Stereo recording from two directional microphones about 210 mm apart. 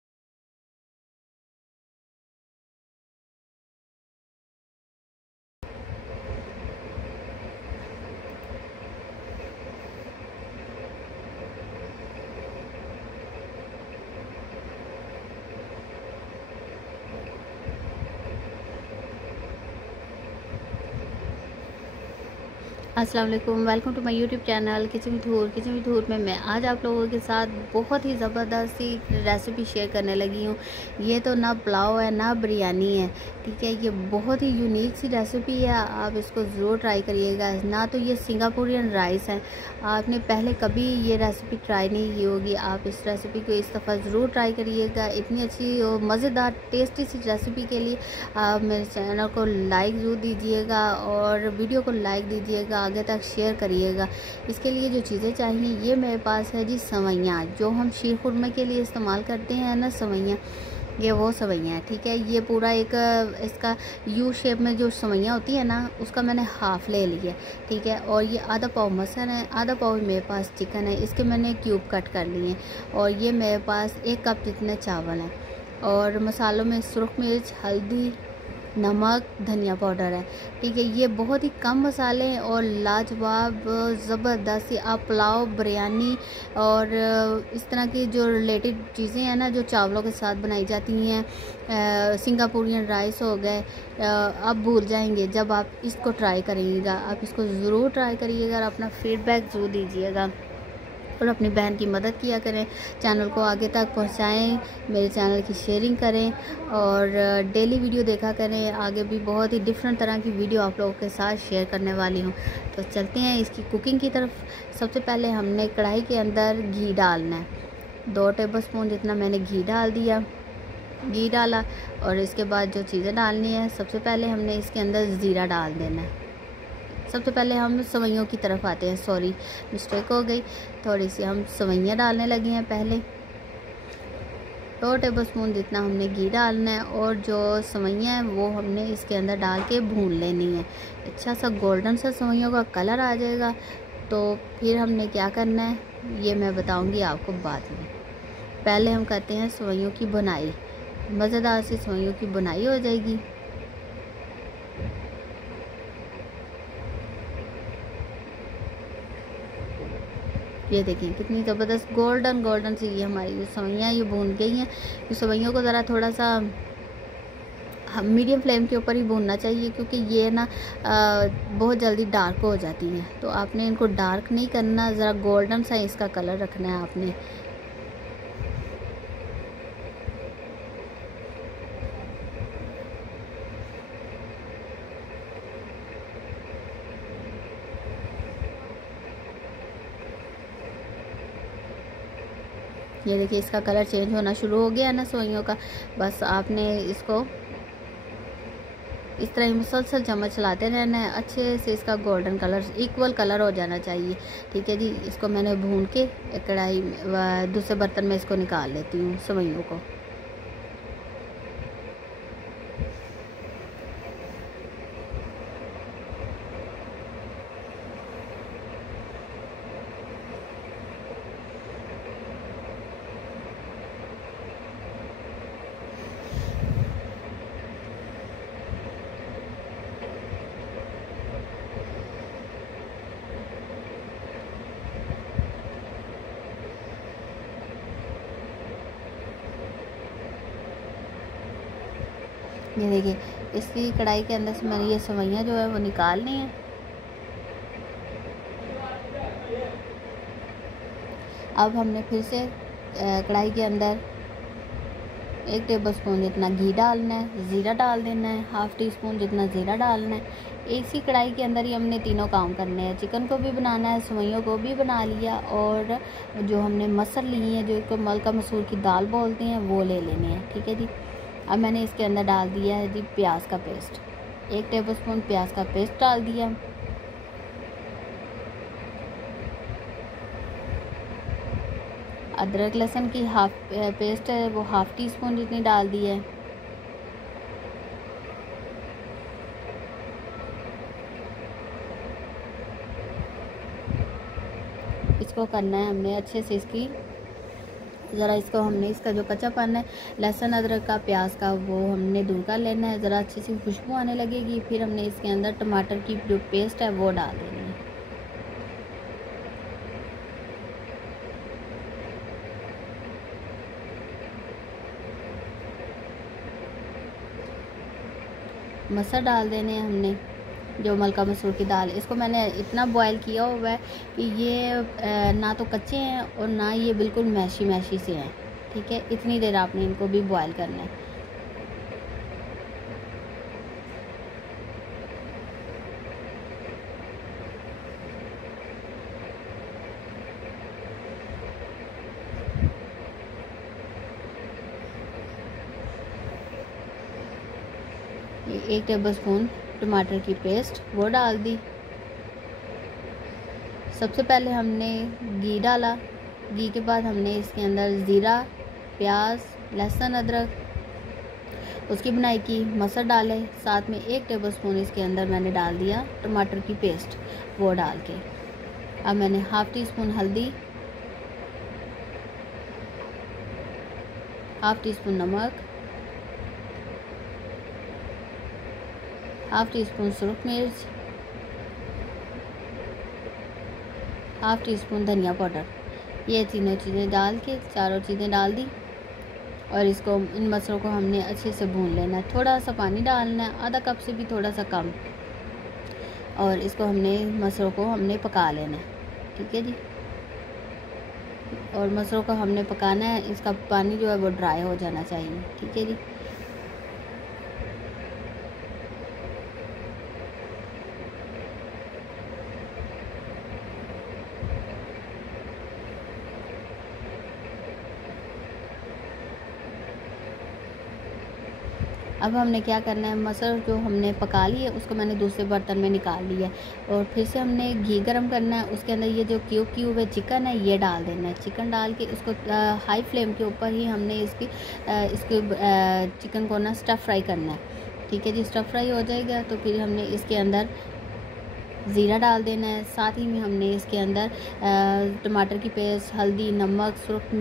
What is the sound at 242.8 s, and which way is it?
A woman's voice, 15° right (ahead or behind).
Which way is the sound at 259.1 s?
20° right (ahead or behind).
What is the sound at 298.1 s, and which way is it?
A woman's voice, 20° right (ahead or behind).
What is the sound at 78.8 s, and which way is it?
A woman's voice, 20° right (ahead or behind).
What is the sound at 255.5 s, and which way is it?
A woman's voice, 20° right (ahead or behind).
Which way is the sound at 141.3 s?
15° right (ahead or behind).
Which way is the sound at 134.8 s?
15° right (ahead or behind).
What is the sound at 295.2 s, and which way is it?
A woman's voice, 20° right (ahead or behind).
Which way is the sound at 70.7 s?
15° right (ahead or behind).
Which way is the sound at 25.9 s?
10° right (ahead or behind).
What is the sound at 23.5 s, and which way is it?
A woman's voice, 10° right (ahead or behind).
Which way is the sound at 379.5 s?
20° right (ahead or behind).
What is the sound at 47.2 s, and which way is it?
Speech, 15° right (ahead or behind).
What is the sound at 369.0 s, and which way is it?
A woman's voice, 20° right (ahead or behind).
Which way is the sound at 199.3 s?
15° right (ahead or behind).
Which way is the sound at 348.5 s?
15° right (ahead or behind).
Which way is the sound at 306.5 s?
20° right (ahead or behind).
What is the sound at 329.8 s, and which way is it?
Speech, 15° right (ahead or behind).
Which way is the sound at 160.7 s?
15° right (ahead or behind).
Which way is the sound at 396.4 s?
15° right (ahead or behind).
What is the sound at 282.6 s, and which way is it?
A woman's voice, 20° right (ahead or behind).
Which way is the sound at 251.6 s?
20° right (ahead or behind).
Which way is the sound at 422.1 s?
20° right (ahead or behind).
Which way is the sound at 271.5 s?
25° right (ahead or behind).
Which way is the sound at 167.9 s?
15° right (ahead or behind).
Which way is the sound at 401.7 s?
15° right (ahead or behind).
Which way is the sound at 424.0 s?
15° right (ahead or behind).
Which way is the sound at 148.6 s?
15° right (ahead or behind).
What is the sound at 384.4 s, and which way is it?
A woman's voice, 20° right (ahead or behind).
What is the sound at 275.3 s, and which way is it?
A woman's voice, 20° right (ahead or behind).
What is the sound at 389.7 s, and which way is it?
A woman's voice, 20° right (ahead or behind).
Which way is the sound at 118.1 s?
15° right (ahead or behind).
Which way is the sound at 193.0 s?
20° right (ahead or behind).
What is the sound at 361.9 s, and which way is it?
A woman's voice, 15° right (ahead or behind).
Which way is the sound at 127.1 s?
15° right (ahead or behind).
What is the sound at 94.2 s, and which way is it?
A woman's voice, 20° right (ahead or behind).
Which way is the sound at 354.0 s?
15° right (ahead or behind).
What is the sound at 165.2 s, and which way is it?
A woman's voice, 15° right (ahead or behind).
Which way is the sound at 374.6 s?
20° right (ahead or behind).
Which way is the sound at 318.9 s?
20° right (ahead or behind).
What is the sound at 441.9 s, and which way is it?
A woman's voice, 20° right (ahead or behind).